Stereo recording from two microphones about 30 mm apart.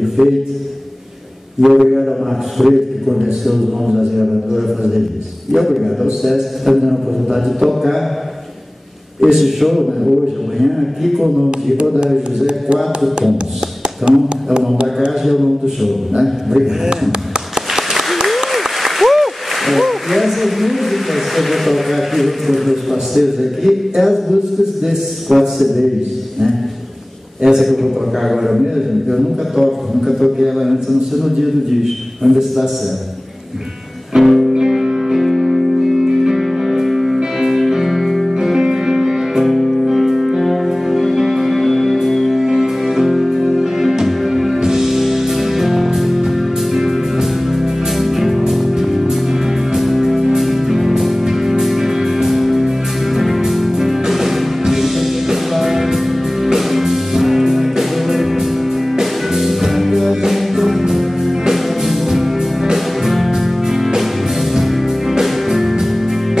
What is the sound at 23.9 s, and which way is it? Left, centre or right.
Music, centre.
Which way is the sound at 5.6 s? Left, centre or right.
Centre.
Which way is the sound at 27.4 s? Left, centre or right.
Centre.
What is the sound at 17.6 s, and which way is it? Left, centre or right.
Applause, centre.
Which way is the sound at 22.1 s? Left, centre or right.
Centre.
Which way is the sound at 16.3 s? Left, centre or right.
Centre.